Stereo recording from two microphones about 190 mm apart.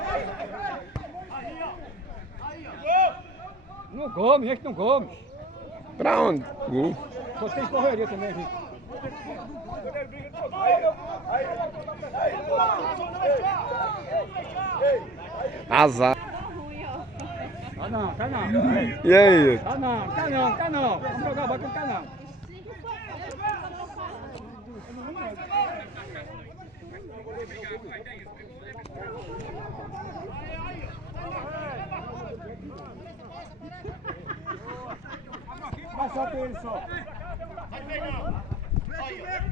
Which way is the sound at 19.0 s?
20° left (ahead or behind).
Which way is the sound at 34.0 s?
45° right (ahead or behind).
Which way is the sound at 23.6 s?
30° right (ahead or behind).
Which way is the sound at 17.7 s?
25° right (ahead or behind).